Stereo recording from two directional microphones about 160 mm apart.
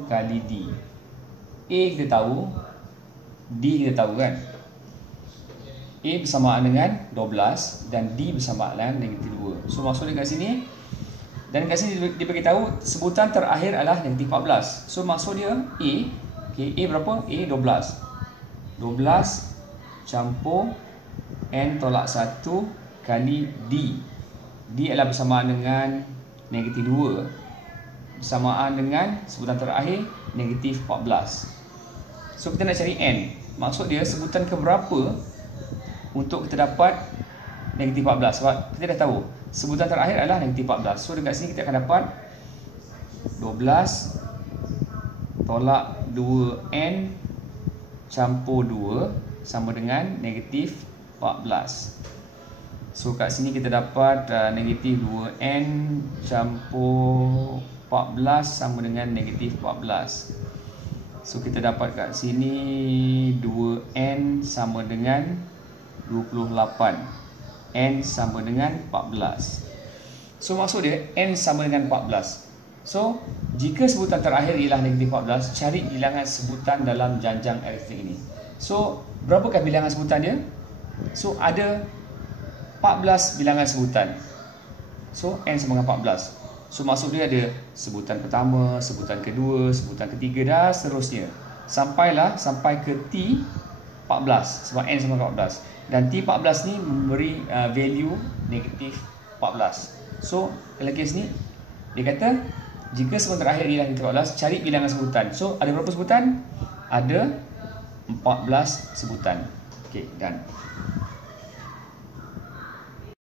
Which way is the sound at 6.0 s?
50° right (ahead or behind).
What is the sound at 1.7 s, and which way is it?
Speech, 40° right (ahead or behind).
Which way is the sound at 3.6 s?
40° right (ahead or behind).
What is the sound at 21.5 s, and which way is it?
Speech, 40° right (ahead or behind).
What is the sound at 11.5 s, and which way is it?
Speech, 45° right (ahead or behind).